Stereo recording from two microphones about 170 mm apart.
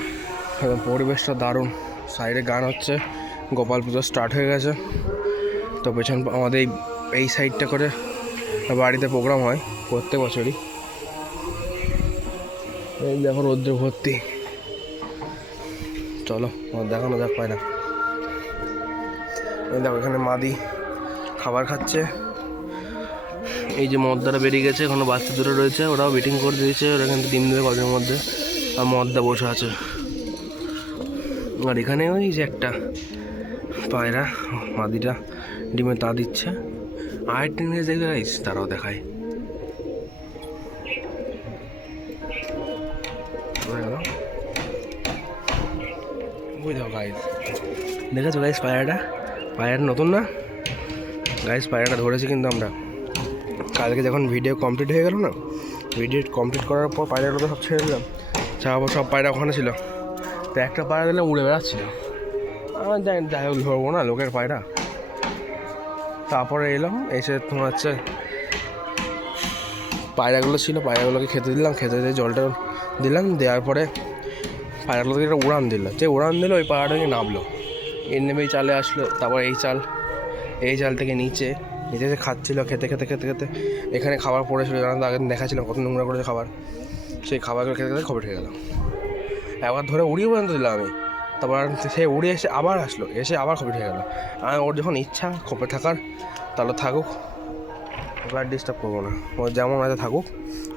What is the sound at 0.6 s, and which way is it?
Speech, 20° left (ahead or behind).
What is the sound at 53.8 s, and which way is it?
A man's voice, centre (ahead or behind).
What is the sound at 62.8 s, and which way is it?
Speech, 25° left (ahead or behind).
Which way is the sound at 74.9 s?
10° left (ahead or behind).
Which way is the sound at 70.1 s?
25° left (ahead or behind).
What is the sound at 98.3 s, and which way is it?
Speech, 20° left (ahead or behind).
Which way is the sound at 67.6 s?
Centre (ahead or behind).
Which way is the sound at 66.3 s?
15° left (ahead or behind).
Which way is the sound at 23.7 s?
Centre (ahead or behind).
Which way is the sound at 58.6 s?
5° left (ahead or behind).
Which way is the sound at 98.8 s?
5° left (ahead or behind).